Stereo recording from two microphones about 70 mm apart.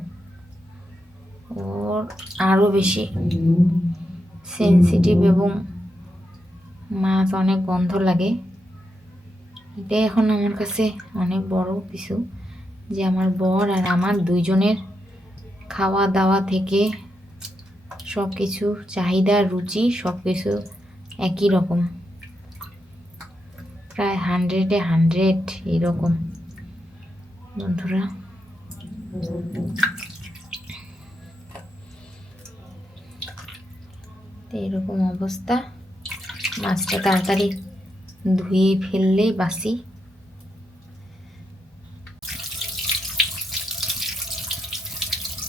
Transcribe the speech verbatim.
ওর আরও বেশি সেন্সিটিভ এবং মাছ অনেক গন্ধ লাগে। এটাই এখন আমার কাছে অনেক বড় কিছু, যে আমার বর আর আমার দুইজনের খাওয়া দাওয়া থেকে সব কিছু চাহিদা রুচি সব কিছু একই রকম, প্রায় হান্ড্রেডে হান্ড্রেড এরকম বন্ধুরা। এরকম অবস্থা, মাছটা তাড়াতাড়ি ধুয়ে ফেললেই বাসি।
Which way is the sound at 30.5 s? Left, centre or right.
Centre.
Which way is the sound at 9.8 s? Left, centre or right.
Centre.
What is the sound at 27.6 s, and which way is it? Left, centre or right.
Speech, centre.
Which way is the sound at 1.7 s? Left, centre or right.
Centre.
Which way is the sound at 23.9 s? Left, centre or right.
Centre.